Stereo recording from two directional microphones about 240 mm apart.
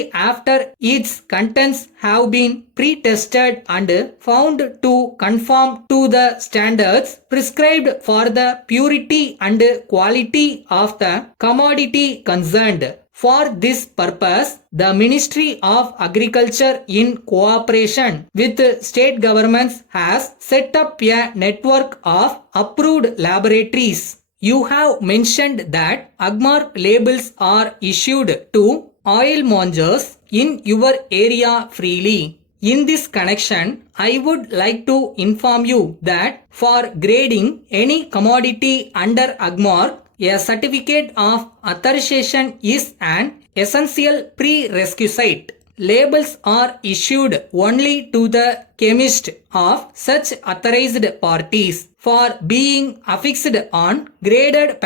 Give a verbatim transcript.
after its contents have been pre-tested and found to conform to the standards prescribed for the purity and quality of the commodity concerned. For this purpose, the Ministry of Agriculture in cooperation with state governments has set up a network of approved laboratories. You have mentioned that Agmark labels are issued to oil mongers in your area freely. In this connection, I would like to inform you that for grading any commodity under Agmark, a certificate of authorization is an essential prerequisite. Labels are issued only to the chemist of such authorized parties for being affixed on graded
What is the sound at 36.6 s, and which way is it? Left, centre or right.
Speech, left.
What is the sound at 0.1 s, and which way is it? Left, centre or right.
A woman's voice, left.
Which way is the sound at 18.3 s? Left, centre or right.
Left.